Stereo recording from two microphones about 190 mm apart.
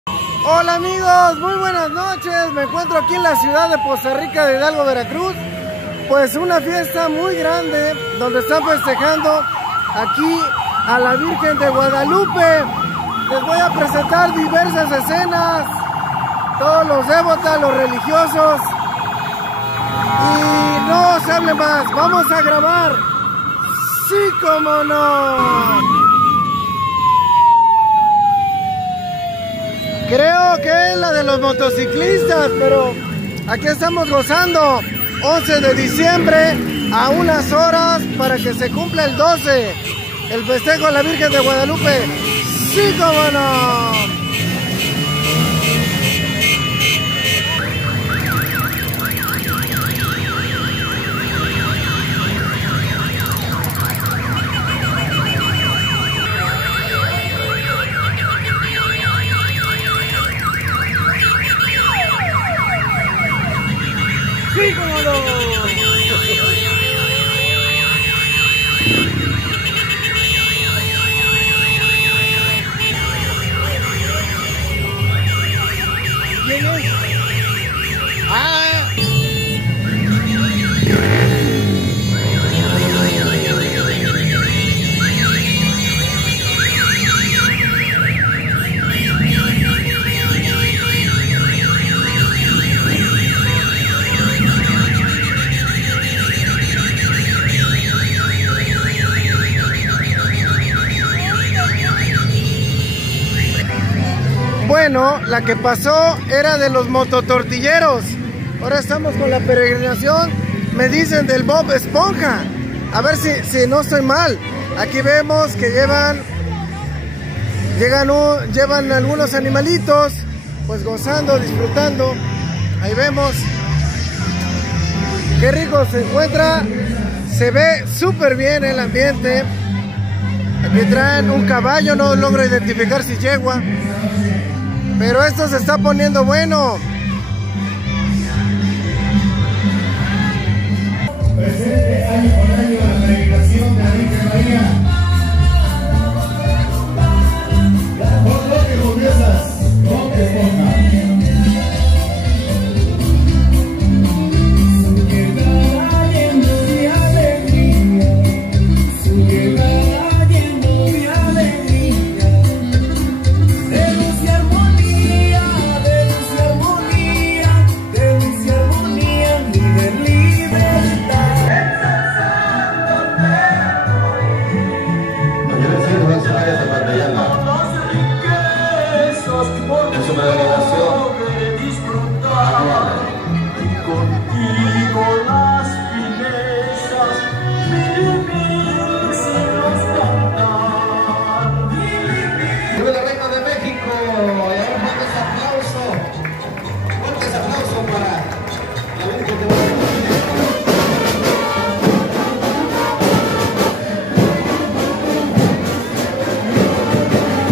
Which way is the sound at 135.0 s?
5° right (ahead or behind).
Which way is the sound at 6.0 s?
15° right (ahead or behind).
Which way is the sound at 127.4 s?
Centre (ahead or behind).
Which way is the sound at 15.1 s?
10° right (ahead or behind).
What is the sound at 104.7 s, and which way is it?
Speech, 5° right (ahead or behind).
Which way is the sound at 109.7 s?
20° right (ahead or behind).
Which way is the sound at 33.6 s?
10° right (ahead or behind).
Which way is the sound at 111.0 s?
Centre (ahead or behind).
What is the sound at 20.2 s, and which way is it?
Speech, 10° right (ahead or behind).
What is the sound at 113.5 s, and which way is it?
Speech, 20° right (ahead or behind).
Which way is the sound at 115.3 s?
10° right (ahead or behind).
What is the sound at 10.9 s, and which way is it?
Speech, 10° right (ahead or behind).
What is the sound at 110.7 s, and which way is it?
Speech, 10° right (ahead or behind).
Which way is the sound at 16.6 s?
10° right (ahead or behind).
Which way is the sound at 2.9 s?
5° right (ahead or behind).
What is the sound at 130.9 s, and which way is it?
A man's voice, 5° right (ahead or behind).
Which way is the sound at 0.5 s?
5° left (ahead or behind).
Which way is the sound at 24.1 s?
5° right (ahead or behind).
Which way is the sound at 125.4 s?
10° right (ahead or behind).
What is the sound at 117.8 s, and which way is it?
A man's voice, 15° right (ahead or behind).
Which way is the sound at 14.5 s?
10° left (ahead or behind).